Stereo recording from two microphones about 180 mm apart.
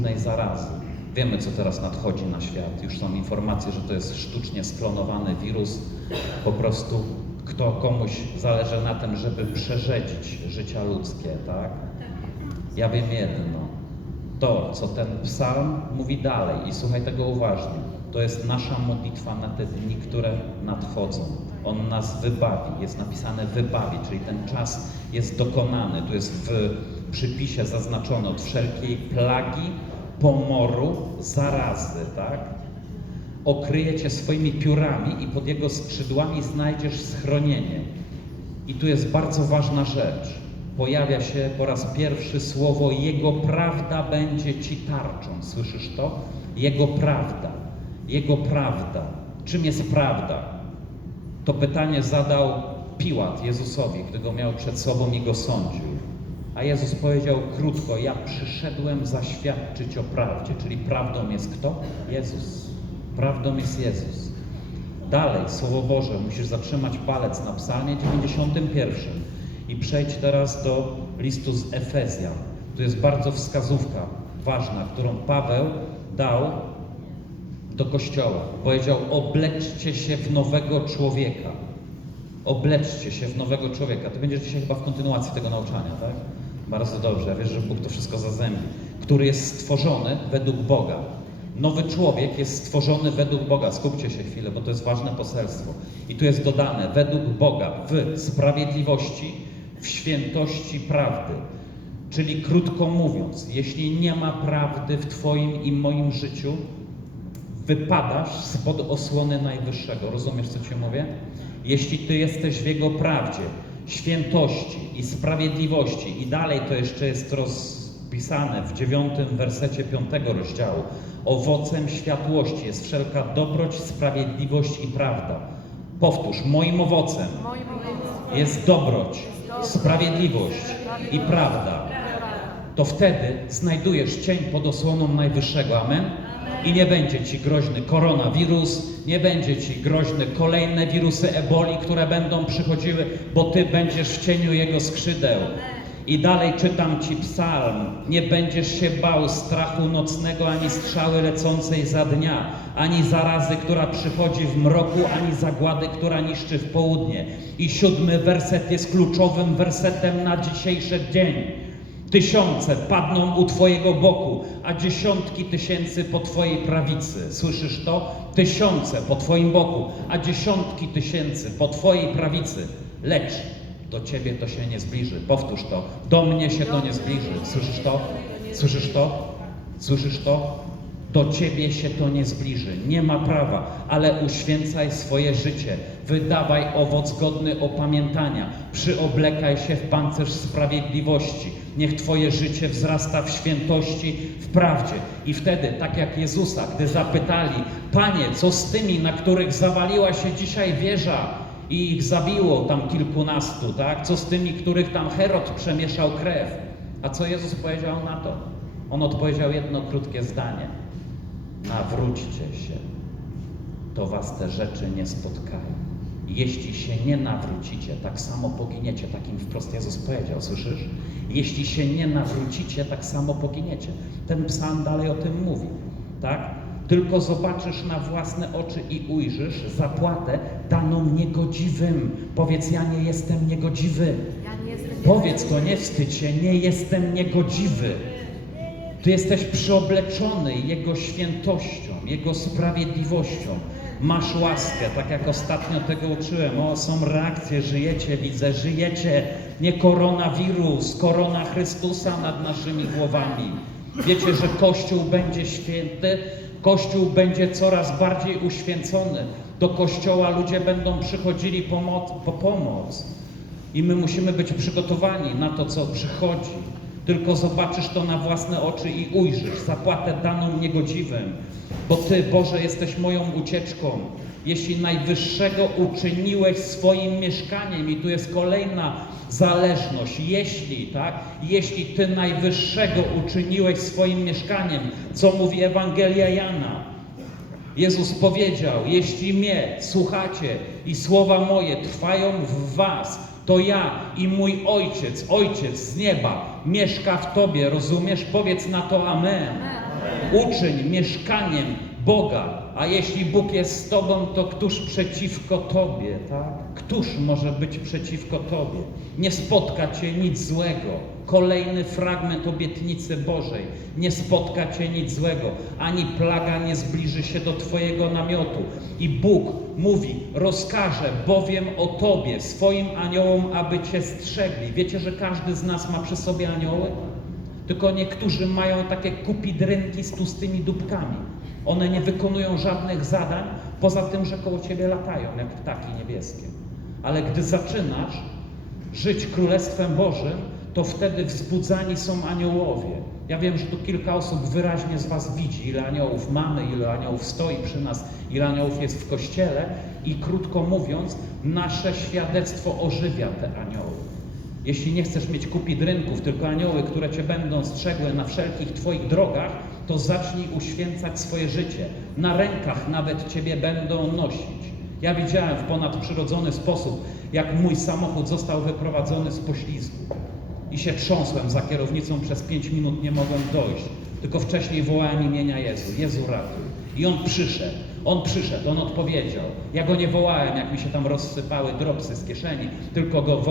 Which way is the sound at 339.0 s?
55° left (ahead or behind).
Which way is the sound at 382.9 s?
55° left (ahead or behind).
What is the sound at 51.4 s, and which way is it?
A man's voice, 55° left (ahead or behind).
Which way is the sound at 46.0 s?
60° left (ahead or behind).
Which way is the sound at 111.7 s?
55° left (ahead or behind).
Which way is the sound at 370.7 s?
55° left (ahead or behind).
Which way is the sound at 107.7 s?
55° left (ahead or behind).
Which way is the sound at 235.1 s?
55° left (ahead or behind).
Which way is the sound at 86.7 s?
55° left (ahead or behind).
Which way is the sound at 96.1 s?
55° left (ahead or behind).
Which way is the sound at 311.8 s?
55° left (ahead or behind).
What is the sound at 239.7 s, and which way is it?
A man's voice, 55° left (ahead or behind).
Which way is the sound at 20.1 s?
55° left (ahead or behind).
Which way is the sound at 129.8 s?
55° left (ahead or behind).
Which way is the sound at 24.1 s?
55° left (ahead or behind).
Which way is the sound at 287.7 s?
55° left (ahead or behind).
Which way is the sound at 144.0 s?
55° left (ahead or behind).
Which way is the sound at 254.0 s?
55° left (ahead or behind).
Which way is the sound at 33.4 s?
55° left (ahead or behind).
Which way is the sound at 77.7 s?
55° left (ahead or behind).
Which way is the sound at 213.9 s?
55° left (ahead or behind).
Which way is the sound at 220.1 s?
55° left (ahead or behind).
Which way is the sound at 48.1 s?
55° left (ahead or behind).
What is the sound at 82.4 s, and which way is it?
A man's voice, 55° left (ahead or behind).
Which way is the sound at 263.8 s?
55° left (ahead or behind).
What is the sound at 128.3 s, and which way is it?
A man's voice, 55° left (ahead or behind).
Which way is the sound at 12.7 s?
55° left (ahead or behind).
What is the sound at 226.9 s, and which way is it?
A man's voice, 55° left (ahead or behind).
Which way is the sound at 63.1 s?
55° left (ahead or behind).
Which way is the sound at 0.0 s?
55° left (ahead or behind).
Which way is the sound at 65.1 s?
55° left (ahead or behind).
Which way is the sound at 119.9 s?
55° left (ahead or behind).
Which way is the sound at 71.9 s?
55° left (ahead or behind).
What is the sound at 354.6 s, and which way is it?
A man's voice, 55° left (ahead or behind).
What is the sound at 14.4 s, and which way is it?
A man's voice, 55° left (ahead or behind).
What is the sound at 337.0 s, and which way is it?
A man's voice, 55° left (ahead or behind).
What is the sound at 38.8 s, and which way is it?
A man's voice, 55° left (ahead or behind).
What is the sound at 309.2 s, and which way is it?
A man's voice, 55° left (ahead or behind).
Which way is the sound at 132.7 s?
55° left (ahead or behind).